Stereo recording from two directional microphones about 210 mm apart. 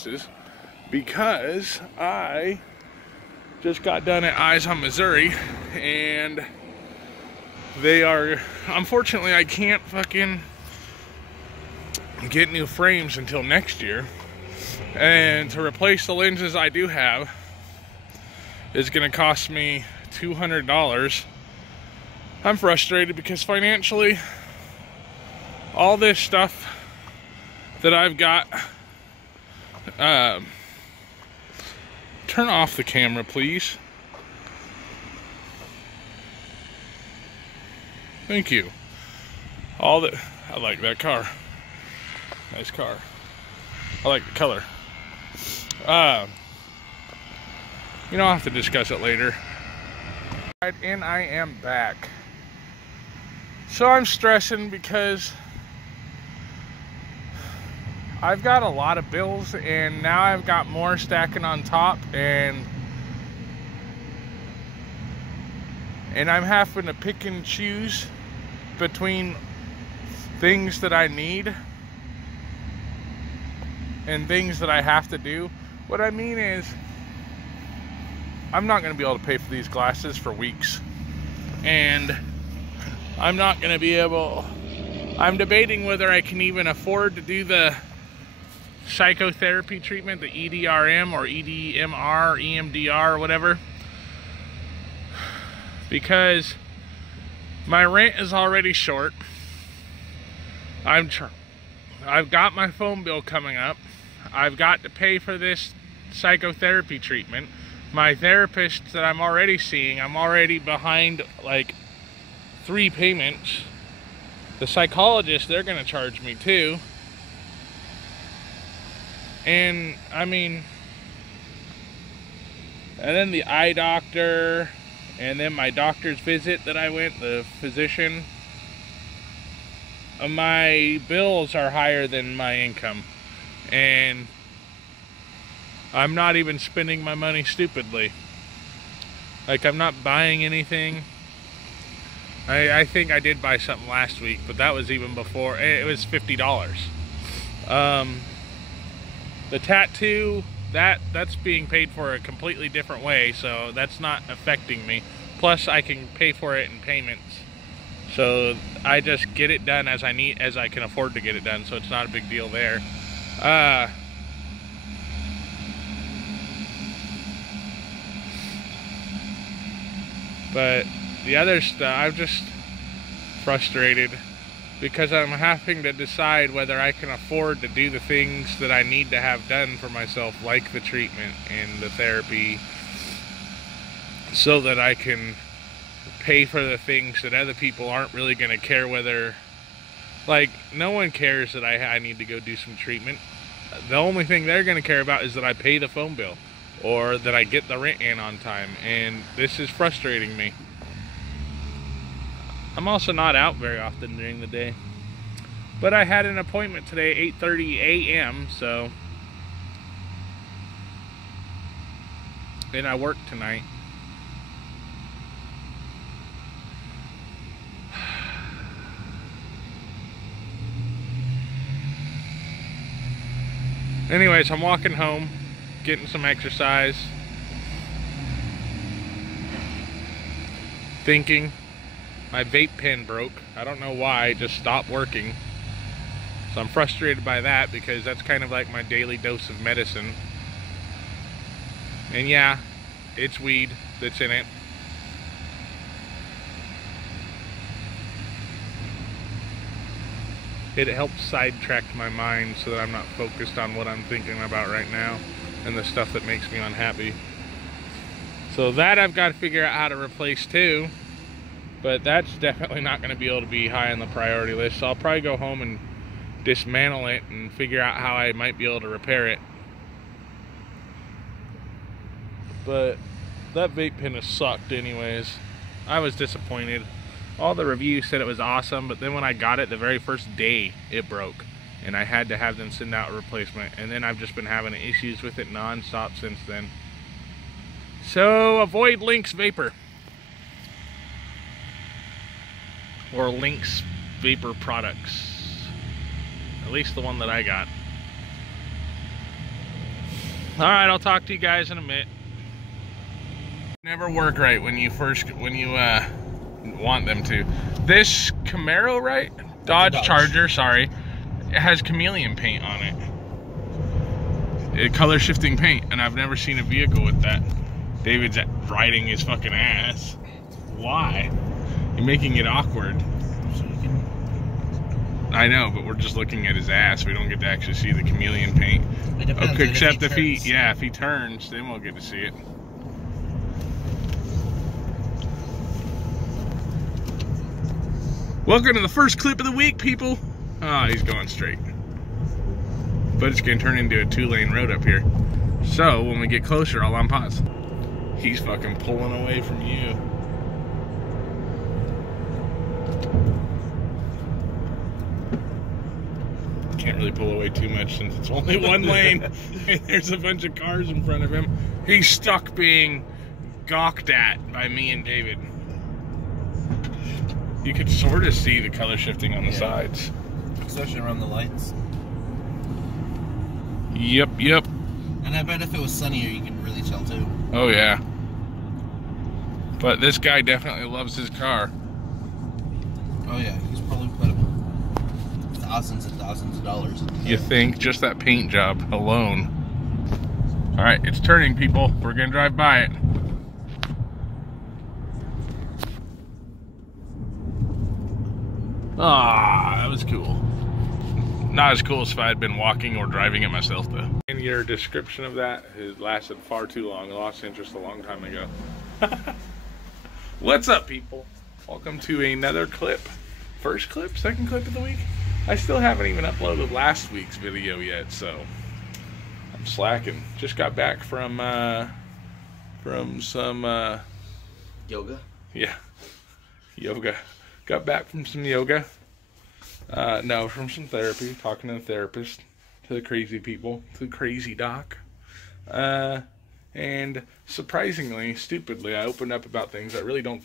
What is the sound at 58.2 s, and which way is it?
Speech, 5° left (ahead or behind).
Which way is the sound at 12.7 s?
Centre (ahead or behind).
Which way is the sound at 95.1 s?
Centre (ahead or behind).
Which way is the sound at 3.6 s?
10° right (ahead or behind).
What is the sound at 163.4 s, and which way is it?
Speech, 15° left (ahead or behind).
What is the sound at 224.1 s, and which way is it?
Speech, 5° left (ahead or behind).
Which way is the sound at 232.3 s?
5° left (ahead or behind).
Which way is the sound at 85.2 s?
5° right (ahead or behind).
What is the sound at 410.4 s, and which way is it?
Speech, centre (ahead or behind).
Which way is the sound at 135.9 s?
5° right (ahead or behind).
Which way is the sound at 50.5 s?
5° left (ahead or behind).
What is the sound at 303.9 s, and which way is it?
Speech, 5° left (ahead or behind).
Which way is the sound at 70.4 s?
5° left (ahead or behind).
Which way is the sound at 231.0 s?
5° left (ahead or behind).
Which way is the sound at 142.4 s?
5° left (ahead or behind).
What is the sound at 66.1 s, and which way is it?
Speech, 5° left (ahead or behind).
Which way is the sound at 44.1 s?
5° right (ahead or behind).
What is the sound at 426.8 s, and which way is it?
Speech, 5° right (ahead or behind).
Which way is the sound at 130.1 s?
Centre (ahead or behind).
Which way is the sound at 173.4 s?
10° left (ahead or behind).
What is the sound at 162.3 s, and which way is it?
Speech, 5° left (ahead or behind).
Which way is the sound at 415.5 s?
10° right (ahead or behind).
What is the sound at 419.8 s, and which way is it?
Speech, 5° right (ahead or behind).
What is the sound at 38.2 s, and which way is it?
Speech, 5° right (ahead or behind).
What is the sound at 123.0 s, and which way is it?
Speech, centre (ahead or behind).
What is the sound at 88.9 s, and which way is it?
Speech, centre (ahead or behind).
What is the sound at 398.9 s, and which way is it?
Speech, 25° right (ahead or behind).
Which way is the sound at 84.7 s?
15° left (ahead or behind).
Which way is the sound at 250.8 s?
10° left (ahead or behind).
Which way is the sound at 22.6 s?
Centre (ahead or behind).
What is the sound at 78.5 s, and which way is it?
Speech, 5° left (ahead or behind).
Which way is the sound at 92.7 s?
Centre (ahead or behind).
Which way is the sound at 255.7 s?
5° left (ahead or behind).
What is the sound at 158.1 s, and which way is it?
Speech, 10° left (ahead or behind).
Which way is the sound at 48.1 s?
Centre (ahead or behind).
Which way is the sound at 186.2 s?
10° left (ahead or behind).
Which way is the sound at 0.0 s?
10° right (ahead or behind).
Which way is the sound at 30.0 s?
5° left (ahead or behind).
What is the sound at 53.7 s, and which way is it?
Speech, 10° left (ahead or behind).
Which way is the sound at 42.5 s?
35° left (ahead or behind).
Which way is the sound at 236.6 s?
5° left (ahead or behind).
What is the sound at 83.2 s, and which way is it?
Speech, 5° right (ahead or behind).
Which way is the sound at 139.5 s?
5° right (ahead or behind).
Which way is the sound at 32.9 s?
10° left (ahead or behind).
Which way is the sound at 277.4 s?
10° left (ahead or behind).